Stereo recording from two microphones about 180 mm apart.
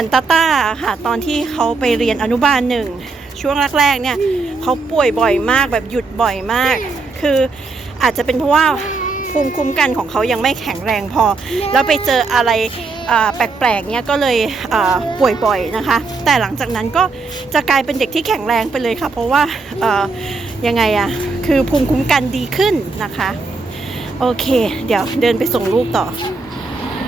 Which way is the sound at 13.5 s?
5° left (ahead or behind).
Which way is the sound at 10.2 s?
Centre (ahead or behind).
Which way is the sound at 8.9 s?
45° left (ahead or behind).